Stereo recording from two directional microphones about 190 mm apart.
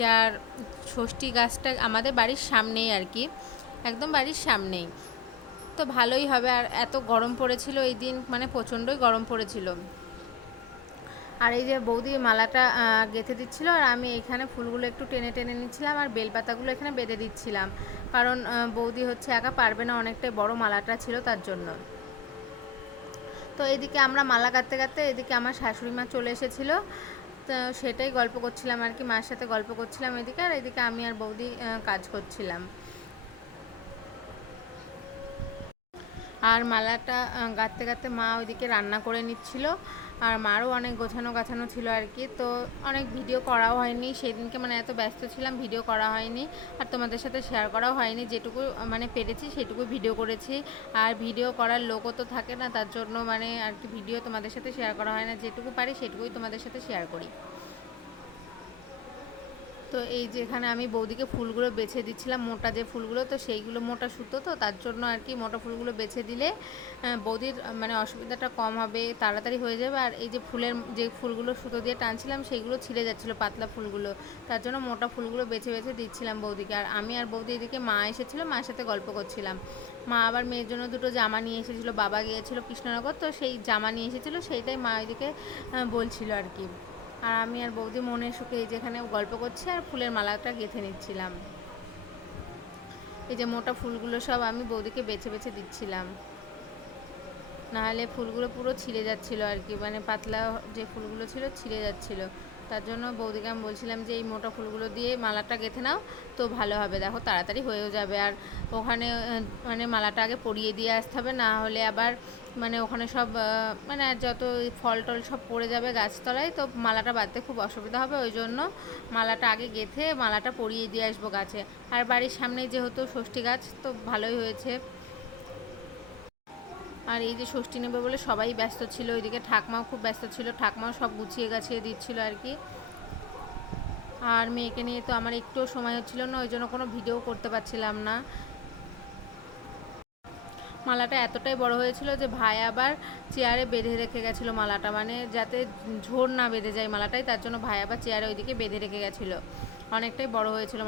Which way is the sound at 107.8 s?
20° left (ahead or behind).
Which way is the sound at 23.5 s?
20° left (ahead or behind).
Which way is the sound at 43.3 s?
20° left (ahead or behind).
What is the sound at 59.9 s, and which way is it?
A woman's voice, 20° left (ahead or behind).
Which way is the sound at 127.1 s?
30° left (ahead or behind).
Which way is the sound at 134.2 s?
25° left (ahead or behind).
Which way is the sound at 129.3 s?
25° left (ahead or behind).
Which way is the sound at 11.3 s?
15° left (ahead or behind).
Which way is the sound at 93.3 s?
20° left (ahead or behind).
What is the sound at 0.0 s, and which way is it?
A woman's voice, 25° left (ahead or behind).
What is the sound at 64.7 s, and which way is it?
Speech, 20° left (ahead or behind).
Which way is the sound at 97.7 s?
20° left (ahead or behind).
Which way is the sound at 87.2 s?
20° left (ahead or behind).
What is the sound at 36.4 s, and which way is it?
A woman's voice, 25° left (ahead or behind).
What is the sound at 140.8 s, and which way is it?
A woman's voice, 30° left (ahead or behind).